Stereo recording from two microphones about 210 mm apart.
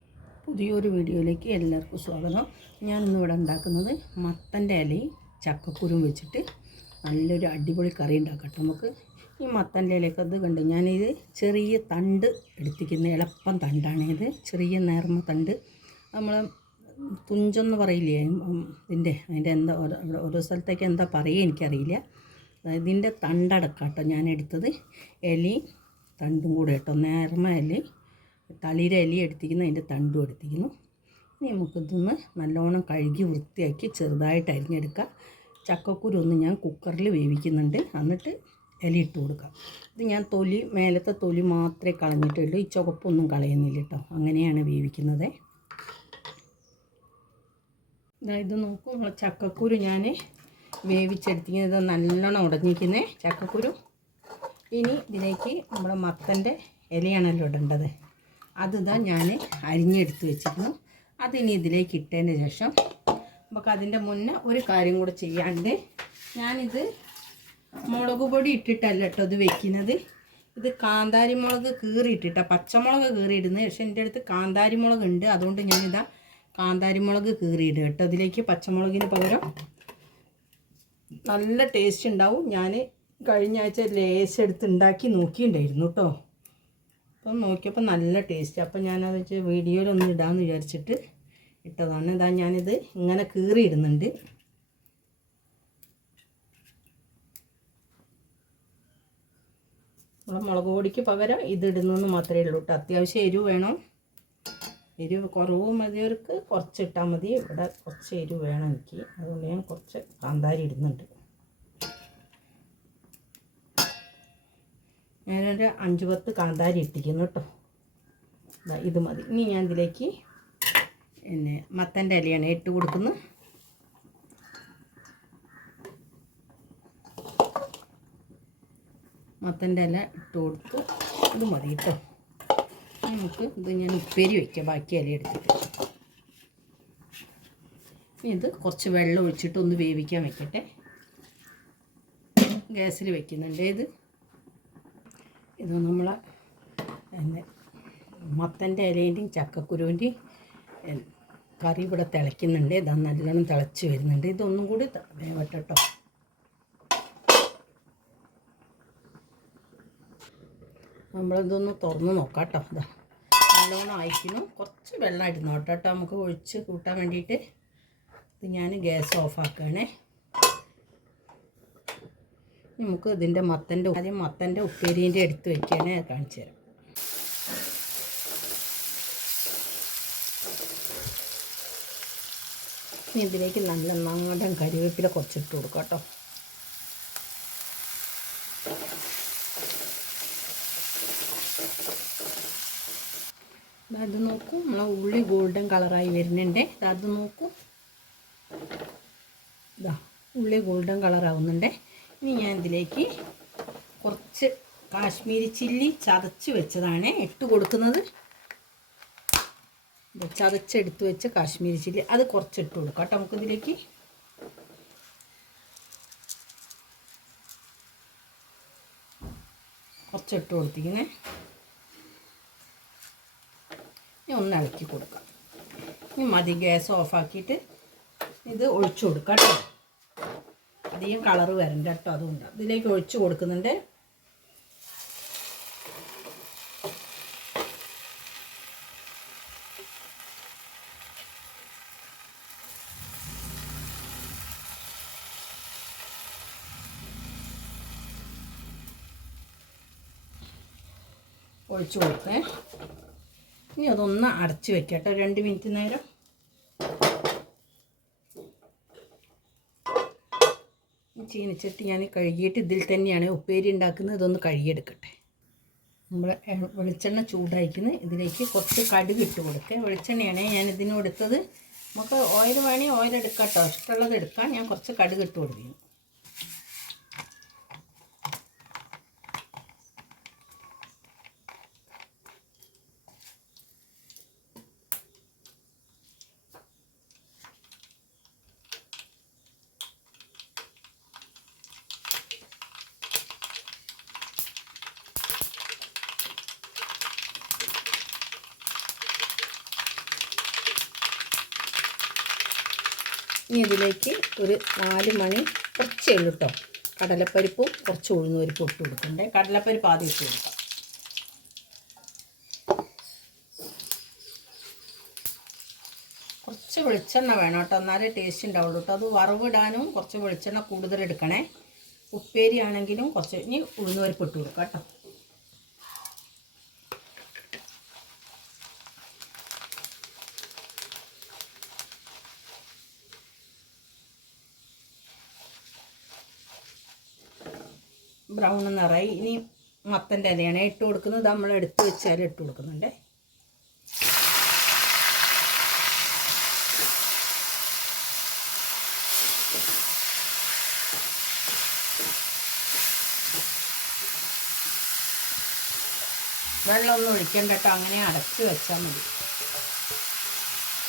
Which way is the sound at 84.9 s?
40° left (ahead or behind).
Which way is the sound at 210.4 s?
45° left (ahead or behind).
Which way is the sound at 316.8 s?
45° left (ahead or behind).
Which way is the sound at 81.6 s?
40° left (ahead or behind).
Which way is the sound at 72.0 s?
45° left (ahead or behind).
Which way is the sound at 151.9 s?
45° left (ahead or behind).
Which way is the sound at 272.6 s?
50° left (ahead or behind).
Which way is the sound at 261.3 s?
50° left (ahead or behind).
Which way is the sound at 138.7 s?
45° left (ahead or behind).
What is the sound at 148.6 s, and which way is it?
Speech, 40° left (ahead or behind).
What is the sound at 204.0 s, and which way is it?
Speech, 45° left (ahead or behind).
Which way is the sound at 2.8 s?
45° left (ahead or behind).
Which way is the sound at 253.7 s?
50° left (ahead or behind).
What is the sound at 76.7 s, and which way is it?
Speech, 45° left (ahead or behind).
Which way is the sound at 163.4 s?
45° left (ahead or behind).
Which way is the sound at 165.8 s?
45° left (ahead or behind).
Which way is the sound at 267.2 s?
50° left (ahead or behind).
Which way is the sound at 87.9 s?
35° left (ahead or behind).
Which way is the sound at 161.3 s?
35° left (ahead or behind).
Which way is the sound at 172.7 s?
40° left (ahead or behind).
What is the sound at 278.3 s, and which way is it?
Typing, 50° left (ahead or behind).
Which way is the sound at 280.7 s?
45° left (ahead or behind).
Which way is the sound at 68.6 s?
45° left (ahead or behind).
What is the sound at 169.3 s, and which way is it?
Speech, 50° left (ahead or behind).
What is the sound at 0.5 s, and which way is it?
Speech, 40° left (ahead or behind).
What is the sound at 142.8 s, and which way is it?
Speech, 45° left (ahead or behind).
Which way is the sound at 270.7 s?
50° left (ahead or behind).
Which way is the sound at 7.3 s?
45° left (ahead or behind).